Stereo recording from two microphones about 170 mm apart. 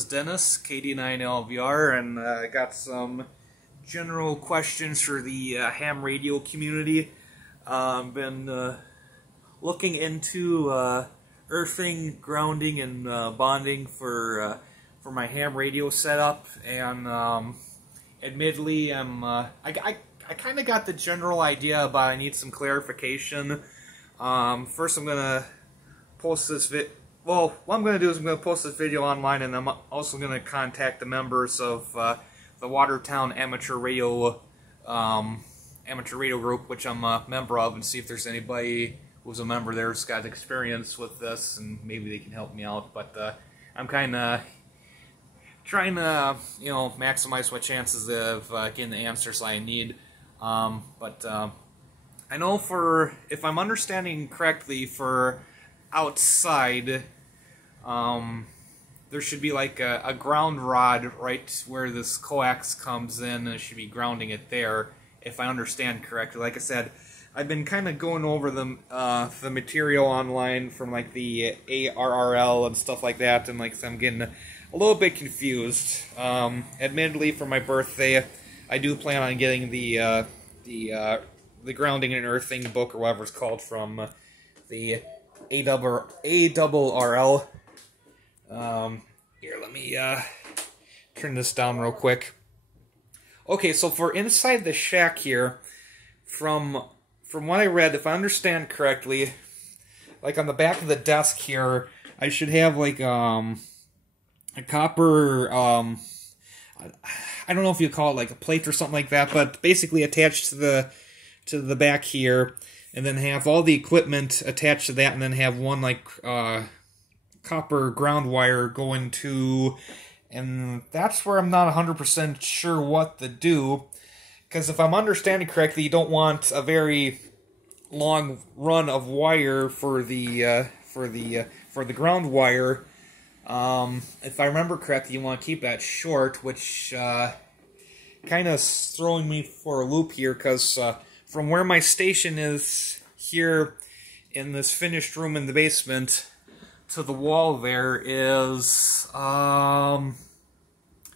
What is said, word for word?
Dennis, K D nine L V R, and I uh, got some general questions for the uh, ham radio community. I've um, been uh, looking into uh, earthing, grounding, and uh, bonding for uh, for my ham radio setup, and um, admittedly, I'm uh, I I, I kind of got the general idea, but I need some clarification. Um, first, I'm gonna post this vid. Well, what I'm going to do is I'm going to post this video online, and I'm also going to contact the members of uh, the Watertown Amateur Radio um, Amateur Radio Group, which I'm a member of, and see if there's anybody who's a member there who's got experience with this, and maybe they can help me out. But uh, I'm kind of trying to, you know, maximize my chances of uh, getting the answers I need. Um, but uh, I know for, if I'm understanding correctly, for outside, um, there should be like a, a ground rod right where this coax comes in, and it should be grounding it there, if I understand correctly. Like I said, I've been kind of going over the, uh, the material online from like the A R R L and stuff like that, and like I'm getting a little bit confused. Um, admittedly, for my birthday, I do plan on getting the uh, the uh, the grounding and earthing book, or whatever it's called, from the A R R L. Um, here, let me uh, turn this down real quick. Okay, so for inside the shack here, from from what I read, if I understand correctly, like on the back of the desk here, I should have like um a copper um I don't know if you call it like a plate or something like that, but basically attached to the to the back here. And then have all the equipment attached to that, and then have one like uh, copper ground wire going to, and that's where I'm not one hundred percent sure what to do, because if I'm understanding correctly, you don't want a very long run of wire for the uh, for the uh, for the ground wire. Um, if I remember correctly, you want to keep that short, which uh, kind of throwing me for a loop here, because Uh, from where my station is here in this finished room in the basement to the wall there is, um,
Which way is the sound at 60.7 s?
Centre (ahead or behind).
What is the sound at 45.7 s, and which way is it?
Speech, 5° right (ahead or behind).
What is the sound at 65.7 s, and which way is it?
Speech, 10° left (ahead or behind).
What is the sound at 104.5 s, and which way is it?
Speech, 5° left (ahead or behind).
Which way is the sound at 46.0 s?
20° right (ahead or behind).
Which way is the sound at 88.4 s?
20° left (ahead or behind).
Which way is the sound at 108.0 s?
5° left (ahead or behind).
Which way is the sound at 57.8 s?
10° left (ahead or behind).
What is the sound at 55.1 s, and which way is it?
Speech, 5° right (ahead or behind).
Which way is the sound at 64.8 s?
10° left (ahead or behind).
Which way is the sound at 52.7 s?
5° right (ahead or behind).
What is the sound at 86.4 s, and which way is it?
Speech, 20° right (ahead or behind).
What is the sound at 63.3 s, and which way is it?
Speech, 15° left (ahead or behind).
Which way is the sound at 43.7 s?
10° left (ahead or behind).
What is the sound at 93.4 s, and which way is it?
Speech, 5° right (ahead or behind).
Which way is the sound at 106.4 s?
5° left (ahead or behind).